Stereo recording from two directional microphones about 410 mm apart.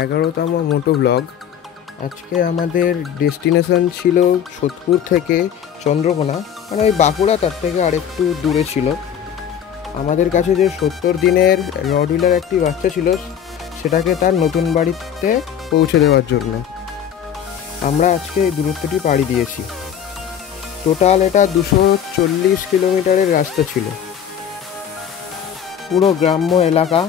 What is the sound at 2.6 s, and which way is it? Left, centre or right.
Speech, centre.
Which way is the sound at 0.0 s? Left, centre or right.
Left.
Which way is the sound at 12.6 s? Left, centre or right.
Centre.